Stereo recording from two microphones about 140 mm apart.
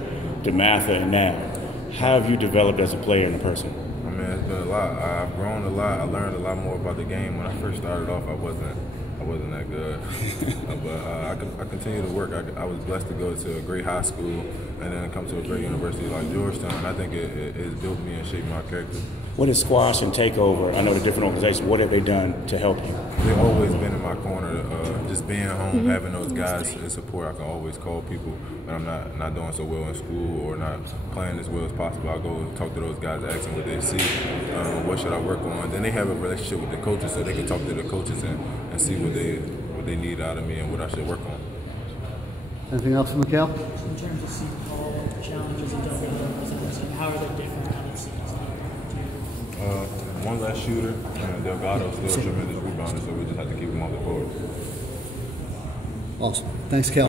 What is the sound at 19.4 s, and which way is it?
Speech, 50° left (ahead or behind).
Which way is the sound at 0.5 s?
50° left (ahead or behind).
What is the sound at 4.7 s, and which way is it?
Speech, 5° left (ahead or behind).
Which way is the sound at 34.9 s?
Centre (ahead or behind).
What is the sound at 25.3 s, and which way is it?
Speech, centre (ahead or behind).